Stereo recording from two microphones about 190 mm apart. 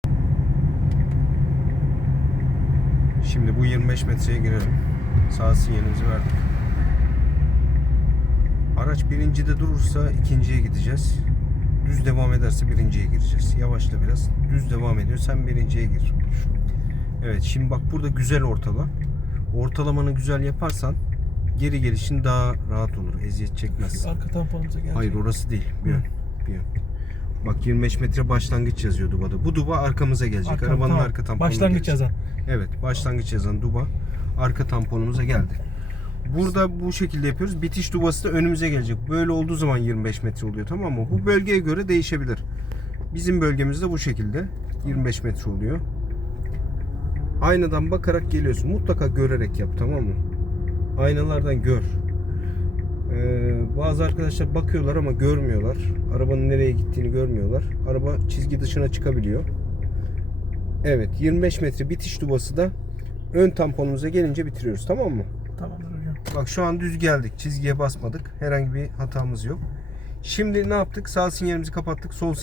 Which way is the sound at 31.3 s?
60° left (ahead or behind).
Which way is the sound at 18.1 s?
Centre (ahead or behind).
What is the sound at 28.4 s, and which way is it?
Speech, centre (ahead or behind).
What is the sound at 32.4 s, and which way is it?
Speech, centre (ahead or behind).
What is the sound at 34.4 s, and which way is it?
Speech, centre (ahead or behind).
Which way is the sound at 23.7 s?
60° left (ahead or behind).